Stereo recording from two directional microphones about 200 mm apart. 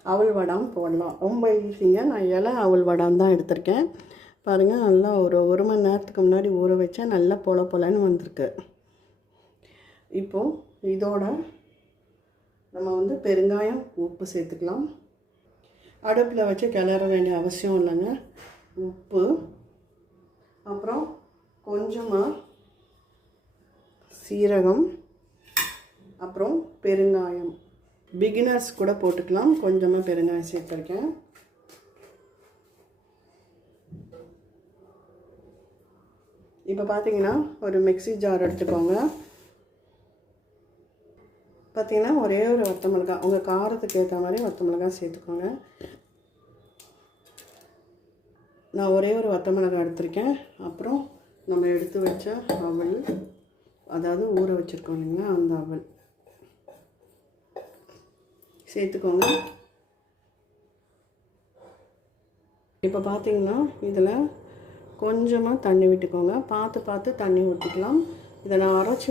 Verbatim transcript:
அவல் வடம் போடலாம். ரொம்ப ஈஸிங்க. நான் இலை அவல் வடம் தான் எடுத்திருக்கேன். பாருங்கள், நல்லா ஒரு ஒரு மணி நேரத்துக்கு முன்னாடி ஊற வச்சா நல்லா பொல பொலன்னு வந்திருக்கு. இப்போது இதோட நம்ம வந்து பெருங்காயம், உப்பு சேர்த்துக்கலாம். அடுப்பில் வச்சு கிளற வேண்டிய அவசியம் இல்லைங்க. உப்பு, அப்புறம் கொஞ்சமாக சீரகம், அப்புறம் பெருங்காயம். பிகினர்ஸ் கூட போட்டுக்கலாம். கொஞ்சமாக பெருங்காயம் சேர்த்துருக்கேன். இப்போ பார்த்தீங்கன்னா ஒரு மிக்ஸி ஜார் எடுத்துக்கோங்க. பார்த்தீங்கன்னா ஒரே ஒரு வத்த மிளகாய், உங்கள் காரத்துக்கு ஏற்ற மாதிரி வத்த மிளகாய் சேர்த்துக்கோங்க. நான் ஒரே ஒரு வத்த மிளகாய் எடுத்திருக்கேன். அப்புறம் நம்ம எடுத்து வச்ச அவல், அதாவது ஊற வச்சுருக்கோம் இல்லைங்களா, அந்த அவல் சேர்த்துக்கோங்க. இப்போ பார்த்தீங்கன்னா இதில் கொஞ்சமாக தண்ணி விட்டுக்கோங்க. பார்த்து பார்த்து தண்ணி ஊற்றிக்கலாம். இதை நான் அரைச்சி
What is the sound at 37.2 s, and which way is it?
Speech, 5° left (ahead or behind).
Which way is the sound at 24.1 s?
Centre (ahead or behind).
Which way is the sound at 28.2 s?
40° right (ahead or behind).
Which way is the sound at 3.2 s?
30° left (ahead or behind).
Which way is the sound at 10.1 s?
10° right (ahead or behind).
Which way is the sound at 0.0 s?
15° right (ahead or behind).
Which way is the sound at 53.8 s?
50° left (ahead or behind).